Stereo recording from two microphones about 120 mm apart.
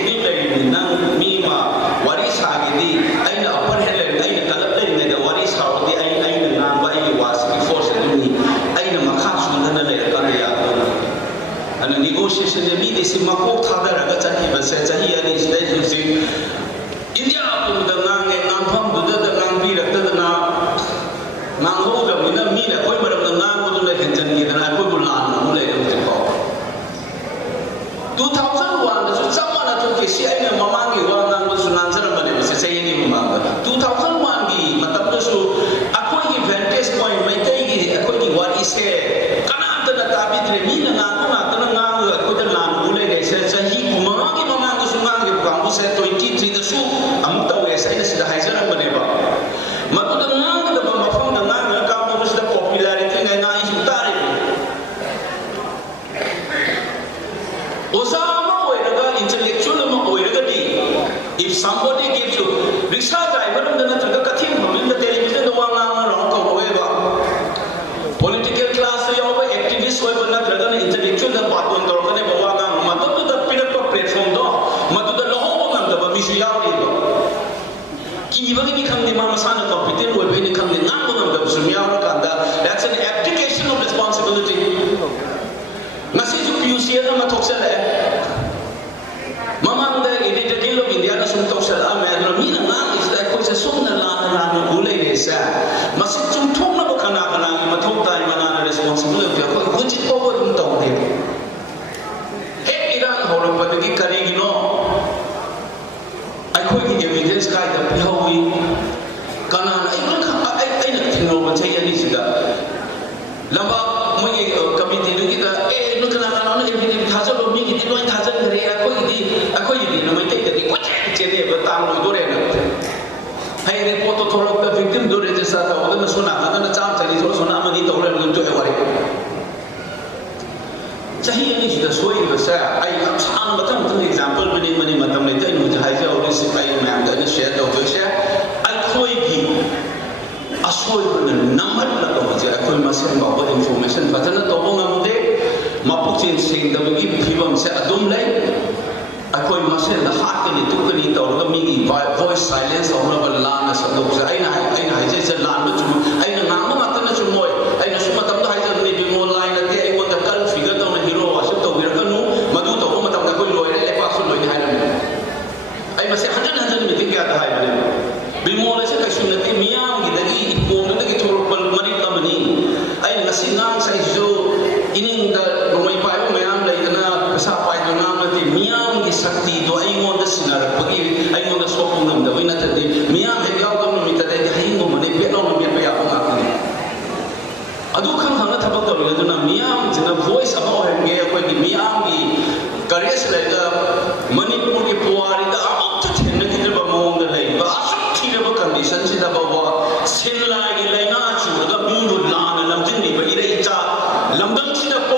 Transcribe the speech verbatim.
negotiation de mi de si makok thada raga chaki base chahi ani stage using India pun da nang ne nang pham du da nang bi rak da na nang ho da mi na mi na koi maram da nang du le hen chan ki da na koi bul lan na mu le dum te ko two thousand one da su chama na to ke si ai na mamang gi wa nang su nan chara ba ne se se ni mamang two thousand one gi matab da su akoi gi vantage point mai tai gi akoi gi what is it kana ta da ta bi tre mi na na na ta na twenty-three da su am ta we sai da sida haizer am ne ba ma to da nang da ba ma phang da nang ka mo mu sida popularity ngai na isu tare osama we da intellectual ma we da di if somebody gives you rickshaw driver da na ta ka thim hom da television da wa nang ro ko we ba political class ya ba activist we ba na ta da intellectual da ba ton tor ka ne ba wa nang ma to da pina pa platform do ma to da Misu yau ni ba, kini bagi ni kami mana sana kompetent, we bagi ni kami nak bukan dah misu yau nak anda. That's an abdication of responsibility. Nasi tu P U C ada macam apa le? Mama anda editor deal of India na sum tak sah. Ame ada mina nang is like kau sesum na lan lan gulai desa. Masih cuma thong na bukan nak nak macam tadi mana responsibility. Kau kunci kau buat tu tahu dia. Hey Iran orang pergi kari gino. Aku ini evidence kaya dah pihawi, kerana ai kan ai ai nak tinggal macam ini sudah. Lama mungkin committee itu kita, eh, nak kenal orang ni evidence thazal loh, ni kita loh thazal dari aku ini, aku ini nama kita jadi kucing jadi bertang loh dore nak. Hai report tu thorok dah victim dore jasa tahu, ada nak sunah, ada nak cam cari, so sunah mani tahu orang itu hewari. Jadi ini sudah suai besar. Ai am macam tu example beri mani macam ni tu ini jahai je orang sipai macam tu ini share tu share. Ai koi gi asoi benar number lah tu macam koi masih bawa information. Pasal tu orang amde mapuk cin sing dah bagi film saya adum lagi. Ai koi masih dah hati ni tu kini tahu orang migi voice silence orang berlan asal tu. Ai nak ai nak je selan tu cuma ai nak nama macam tu cuma ai nak semua tahu hai je ni di online nanti ai orang dah kal figure tu masih hajar hajar ni tinggal dah hai benda. Bimol saya kasih nanti miam kita ni ipon nanti kita orang mari tak bani. Ai nasi nang saya jo ini dah rumah ipai miam dah itna pesapai tu nang nanti miam di sakti tu ai ngon dah sinar pergi ai ngon dah sokong nam dah wina tadi miam hingga kau minta dah hai ngon mana pihak orang biar pihak orang ni. Aduh kan hanga thabak tu itu na miam jena voice apa orang gaya kau di miam di karis lega Manipur ke puari dah condition sih dah bawa sila lagi lain aja, ada mundur lan, lamjin ni beri ita, lamdang sih dah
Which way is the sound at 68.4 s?
25° left (ahead or behind).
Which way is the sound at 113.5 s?
25° left (ahead or behind).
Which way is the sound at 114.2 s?
25° left (ahead or behind).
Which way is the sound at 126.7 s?
25° left (ahead or behind).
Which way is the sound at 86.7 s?
25° left (ahead or behind).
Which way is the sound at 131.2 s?
25° left (ahead or behind).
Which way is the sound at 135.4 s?
25° left (ahead or behind).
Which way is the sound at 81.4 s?
25° left (ahead or behind).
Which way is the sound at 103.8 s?
25° left (ahead or behind).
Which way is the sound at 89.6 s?
25° left (ahead or behind).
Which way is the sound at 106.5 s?
25° left (ahead or behind).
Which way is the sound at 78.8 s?
25° left (ahead or behind).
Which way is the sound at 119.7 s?
25° left (ahead or behind).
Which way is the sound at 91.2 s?
25° left (ahead or behind).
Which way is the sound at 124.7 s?
25° left (ahead or behind).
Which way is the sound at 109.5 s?
25° left (ahead or behind).